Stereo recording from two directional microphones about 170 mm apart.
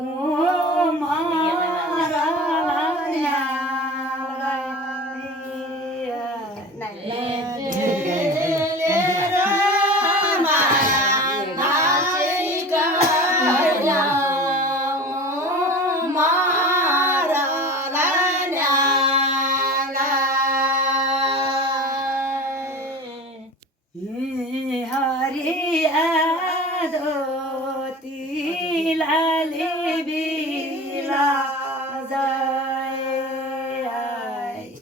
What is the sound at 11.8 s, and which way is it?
Child singing, 15° right (ahead or behind).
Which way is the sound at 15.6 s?
15° right (ahead or behind).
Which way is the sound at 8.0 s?
15° right (ahead or behind).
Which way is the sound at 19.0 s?
40° right (ahead or behind).